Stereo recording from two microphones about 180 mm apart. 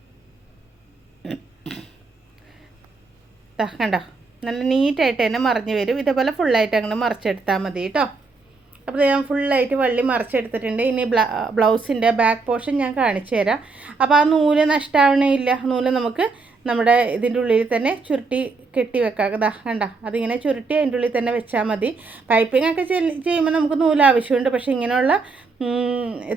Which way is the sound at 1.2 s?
Centre (ahead or behind).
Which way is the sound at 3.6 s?
Centre (ahead or behind).